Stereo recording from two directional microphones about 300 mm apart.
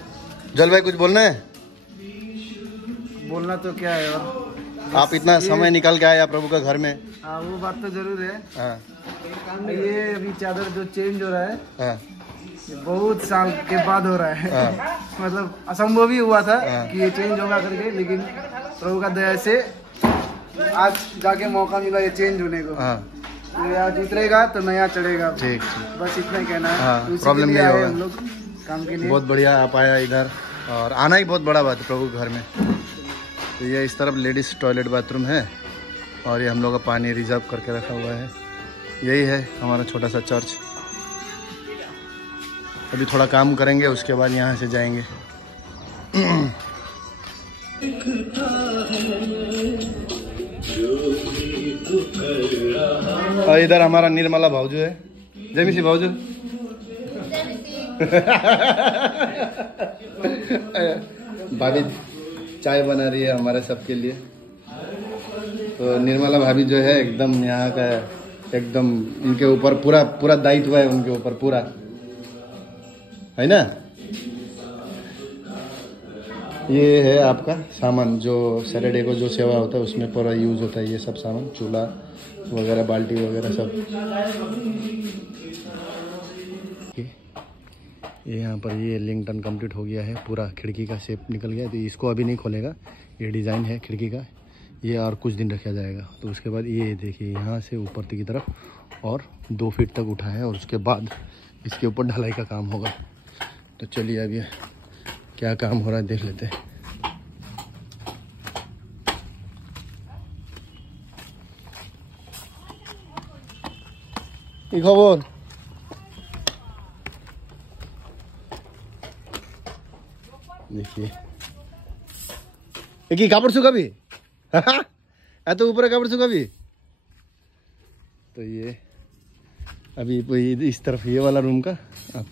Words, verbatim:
जल भाई कुछ बोलना है? बोलना तो क्या है और आप इतना समय निकल के आए प्रभु का घर में। हाँ वो बात तो जरूर है। हाँ ये अभी चादर जो चेंज हो रहा है हाँ। बहुत साल के बाद हो रहा है। हाँ। मतलब असंभव ही हुआ था हाँ। कि ये चेंज होगा करके, लेकिन प्रभु का दया से आज जाके मौका मिला ये चेंज होने को। हाँ। तो आज उतरेगा तो नया चढ़ेगा। ठीक बस इतना कहना है। हाँ। प्रॉब्लम नहीं होगा हम लोग काम के लिए। बहुत बढ़िया आप आया इधर और आना ही बहुत बड़ा बात है प्रभु के घर में। तो ये इस तरफ लेडीज टॉयलेट बाथरूम है और ये हम लोग का पानी रिजर्व करके रखा हुआ है। यही है हमारा छोटा सा चर्च। अभी थोड़ा काम करेंगे उसके बाद यहाँ से जाएंगे। और इधर हमारा निर्मला भाऊजू है। जय सी भाऊजू। भाभी चाय बना रही है हमारे सबके लिए। तो निर्मला भाभी जो है एकदम यहाँ का एकदम इनके ऊपर पूरा पूरा दायित्व है उनके ऊपर पूरा, है ना। ये है आपका सामान जो सैटरडे को जो सेवा होता है उसमें पूरा यूज होता है। ये सब सामान चूल्हा वगैरह बाल्टी वगैरह सब। ये यहाँ पर ये लिंगटन कंप्लीट हो गया है, पूरा खिड़की का शेप निकल गया। तो इसको अभी नहीं खोलेगा, ये डिज़ाइन है खिड़की का, ये और कुछ दिन रखा जाएगा। तो उसके बाद ये देखिए यहाँ से ऊपर की तरफ और दो फीट तक उठा है और उसके बाद इसके ऊपर ढलाई का काम होगा। तो चलिए अभी क्या काम हो रहा है देख लेते हैं। खबर देखिए एक ही कापड़ सुखाबी एत ऊपर कापड़ सुखाबी। तो ये अभी इस तरफ ये वाला रूम का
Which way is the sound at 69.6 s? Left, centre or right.
Centre.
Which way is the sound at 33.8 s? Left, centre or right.
Centre.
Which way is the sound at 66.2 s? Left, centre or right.
Centre.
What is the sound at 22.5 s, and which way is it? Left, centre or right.
Speech, centre.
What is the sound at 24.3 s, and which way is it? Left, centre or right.
Speech, centre.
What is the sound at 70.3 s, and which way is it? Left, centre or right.
Speech, centre.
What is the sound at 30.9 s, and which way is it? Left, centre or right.
Speech, centre.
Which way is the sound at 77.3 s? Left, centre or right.
Centre.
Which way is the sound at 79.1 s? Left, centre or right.
Centre.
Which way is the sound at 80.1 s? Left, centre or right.
Centre.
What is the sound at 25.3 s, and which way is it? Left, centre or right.
Speech, centre.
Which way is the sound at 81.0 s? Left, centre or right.
Centre.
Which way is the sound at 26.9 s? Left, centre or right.
Centre.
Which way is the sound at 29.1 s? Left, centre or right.
Left.